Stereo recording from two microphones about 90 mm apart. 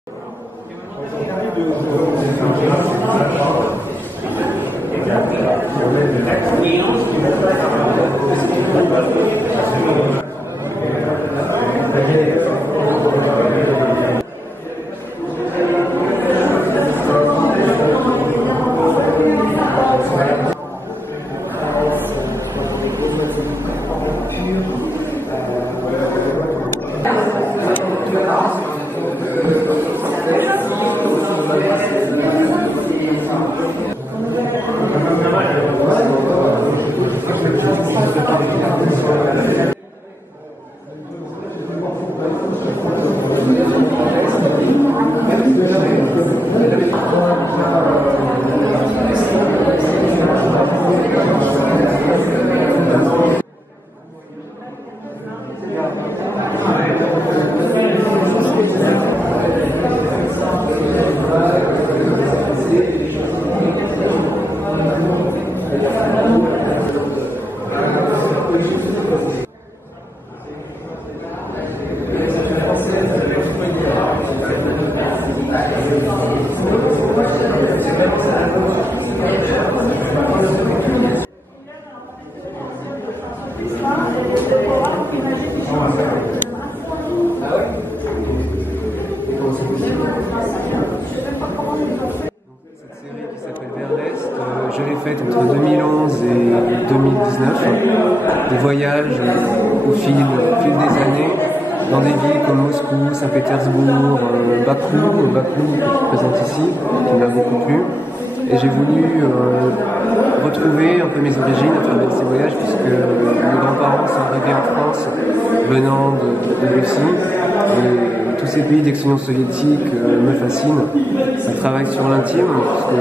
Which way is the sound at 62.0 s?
20° left (ahead or behind).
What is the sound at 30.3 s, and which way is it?
Chatter, 20° right (ahead or behind).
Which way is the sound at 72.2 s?
20° left (ahead or behind).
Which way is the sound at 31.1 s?
25° right (ahead or behind).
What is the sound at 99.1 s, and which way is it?
A woman's voice, 25° left (ahead or behind).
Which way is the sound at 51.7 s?
25° right (ahead or behind).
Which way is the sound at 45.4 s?
25° left (ahead or behind).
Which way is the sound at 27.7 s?
25° left (ahead or behind).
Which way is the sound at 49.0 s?
20° left (ahead or behind).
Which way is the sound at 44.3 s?
25° right (ahead or behind).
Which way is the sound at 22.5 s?
30° right (ahead or behind).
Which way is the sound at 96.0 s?
25° left (ahead or behind).